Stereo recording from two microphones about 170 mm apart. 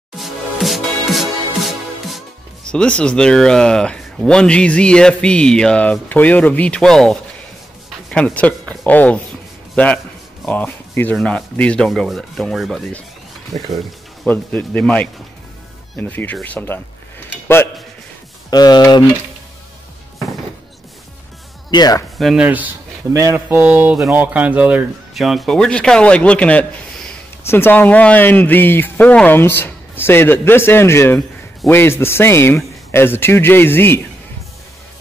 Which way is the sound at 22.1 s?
Centre (ahead or behind).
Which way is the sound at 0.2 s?
Centre (ahead or behind).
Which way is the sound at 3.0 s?
5° left (ahead or behind).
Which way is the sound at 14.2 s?
10° left (ahead or behind).